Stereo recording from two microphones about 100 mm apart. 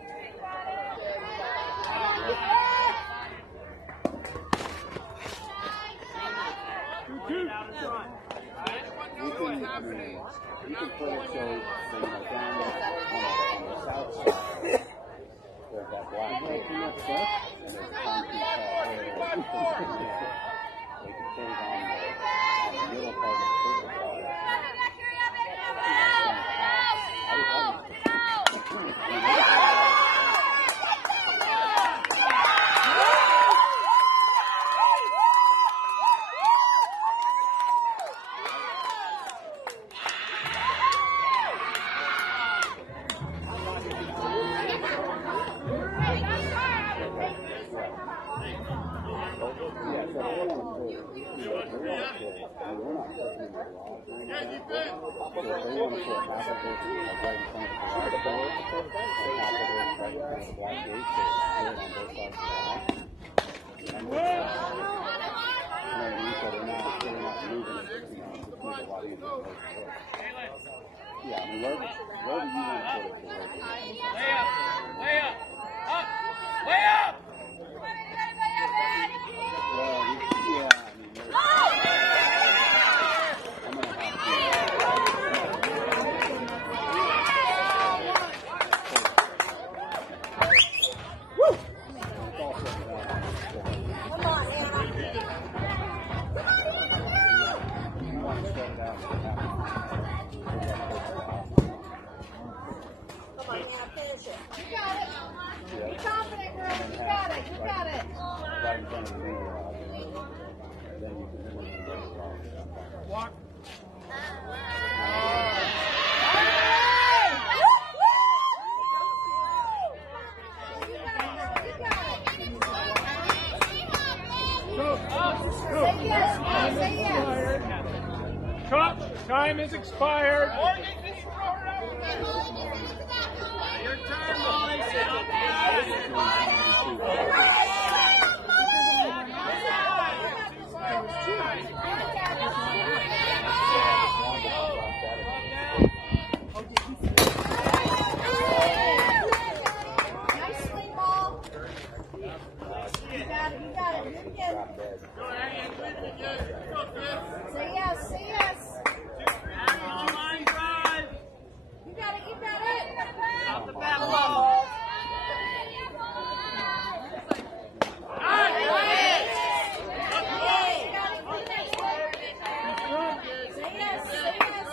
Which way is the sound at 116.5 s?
Centre (ahead or behind).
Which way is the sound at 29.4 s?
30° right (ahead or behind).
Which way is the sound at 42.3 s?
5° left (ahead or behind).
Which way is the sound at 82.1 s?
20° left (ahead or behind).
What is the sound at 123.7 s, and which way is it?
Children playing, 15° left (ahead or behind).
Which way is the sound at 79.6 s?
10° left (ahead or behind).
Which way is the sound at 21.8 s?
10° left (ahead or behind).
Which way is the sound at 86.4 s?
Centre (ahead or behind).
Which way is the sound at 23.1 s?
5° left (ahead or behind).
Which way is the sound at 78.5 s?
5° left (ahead or behind).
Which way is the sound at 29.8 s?
25° right (ahead or behind).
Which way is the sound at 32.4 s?
30° right (ahead or behind).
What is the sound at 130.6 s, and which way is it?
Chatter, 5° right (ahead or behind).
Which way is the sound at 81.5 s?
20° left (ahead or behind).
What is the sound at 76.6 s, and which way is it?
Speech, 5° right (ahead or behind).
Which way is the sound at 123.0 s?
10° left (ahead or behind).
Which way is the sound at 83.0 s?
Centre (ahead or behind).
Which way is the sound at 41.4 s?
Centre (ahead or behind).